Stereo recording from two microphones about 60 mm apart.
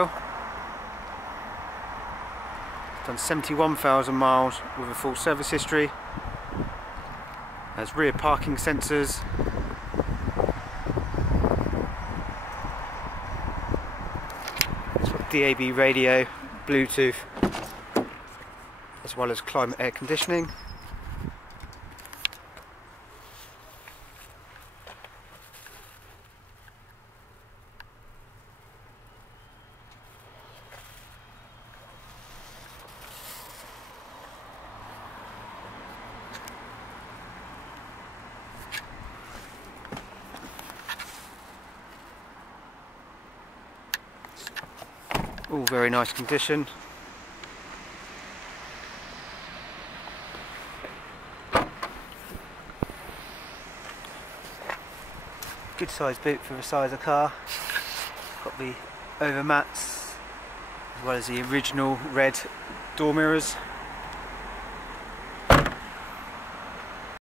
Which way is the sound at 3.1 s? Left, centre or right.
Centre.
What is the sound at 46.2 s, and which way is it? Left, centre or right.
Speech, left.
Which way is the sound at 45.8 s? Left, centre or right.
Centre.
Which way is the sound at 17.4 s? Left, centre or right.
Centre.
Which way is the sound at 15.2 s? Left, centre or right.
Centre.